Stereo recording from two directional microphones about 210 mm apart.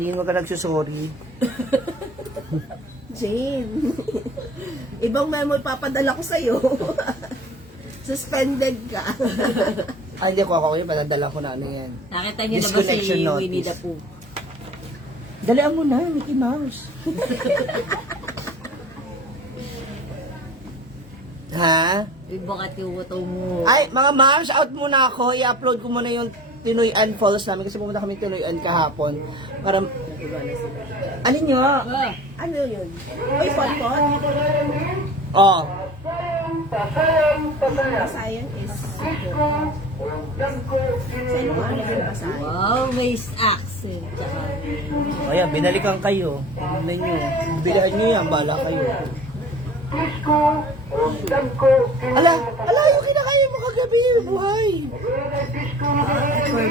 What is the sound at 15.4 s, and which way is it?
Speech, 10° right (ahead or behind).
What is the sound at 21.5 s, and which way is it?
A man's voice, 20° right (ahead or behind).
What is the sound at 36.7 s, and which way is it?
Speech, centre (ahead or behind).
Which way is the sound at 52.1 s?
20° right (ahead or behind).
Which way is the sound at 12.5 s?
15° right (ahead or behind).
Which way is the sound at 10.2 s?
20° right (ahead or behind).